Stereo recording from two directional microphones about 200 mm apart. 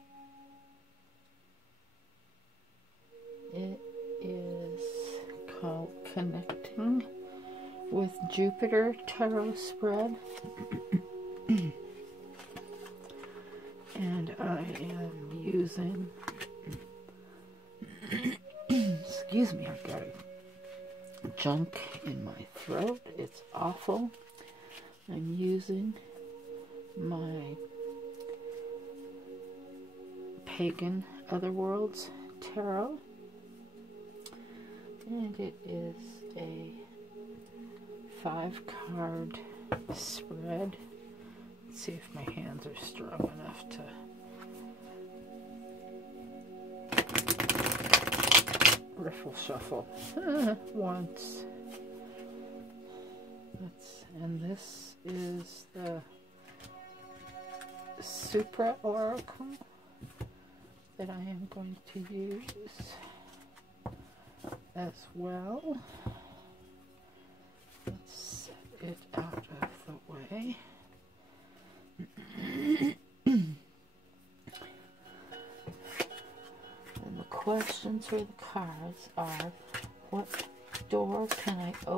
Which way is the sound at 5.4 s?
5° right (ahead or behind).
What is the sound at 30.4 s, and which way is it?
Speech, 5° right (ahead or behind).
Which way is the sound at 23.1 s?
20° right (ahead or behind).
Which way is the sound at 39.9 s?
Centre (ahead or behind).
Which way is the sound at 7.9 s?
20° right (ahead or behind).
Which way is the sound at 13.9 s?
10° right (ahead or behind).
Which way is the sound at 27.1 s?
25° right (ahead or behind).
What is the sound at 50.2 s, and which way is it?
Speech, 10° right (ahead or behind).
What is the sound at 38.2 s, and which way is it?
Speech, 25° right (ahead or behind).